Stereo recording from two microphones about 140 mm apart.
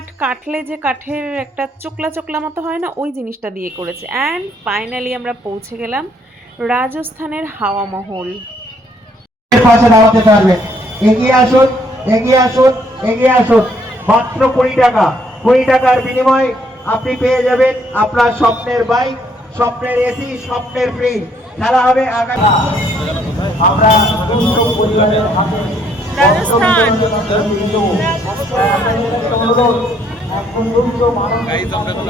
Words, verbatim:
কাটলে যে কাঠের একটা চোকলা চোকলা মতো হয় না, ওই জিনিসটা দিয়ে করেছে। অ্যান্ড ফাইনালি আমরা পৌঁছে গেলাম রাজস্থানের হাওয়া মহল। পাশে দাঁড়াতে পারবে, এগিয়ে আসুন, এগিয়ে আসুন, এগিয়ে আসুন। মাত্র কুড়ি টাকা, কুড়ি টাকার বিনিময়ে আপনি পেয়ে যাবেন আপনার স্বপ্নের বাইক, স্বপ্নের এসি, স্বপ্নের ফ্রিজ। খেলা হবে আগামী। আমরা পরিবারের হাতে রাজস্থান রাজস্থান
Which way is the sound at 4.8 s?
5° right (ahead or behind).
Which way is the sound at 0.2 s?
10° right (ahead or behind).